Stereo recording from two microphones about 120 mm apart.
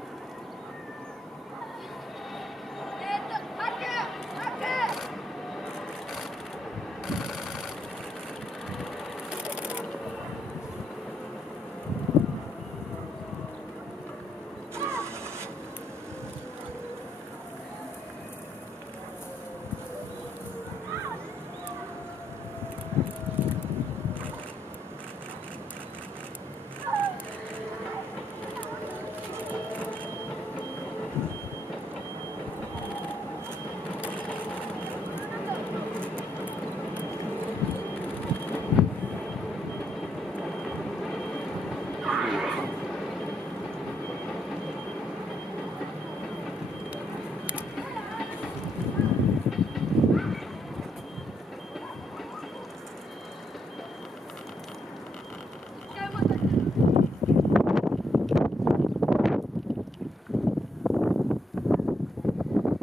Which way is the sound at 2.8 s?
Centre (ahead or behind).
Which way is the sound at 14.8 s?
20° right (ahead or behind).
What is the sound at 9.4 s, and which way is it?
Sewing machine, 10° right (ahead or behind).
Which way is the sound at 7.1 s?
Centre (ahead or behind).